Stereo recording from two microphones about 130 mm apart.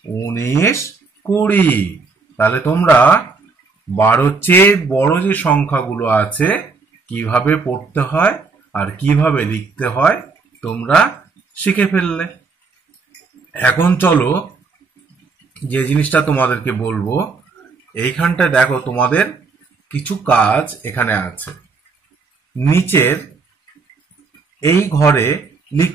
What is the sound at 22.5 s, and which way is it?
Speech, 20° left (ahead or behind).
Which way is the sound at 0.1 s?
20° left (ahead or behind).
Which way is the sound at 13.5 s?
15° left (ahead or behind).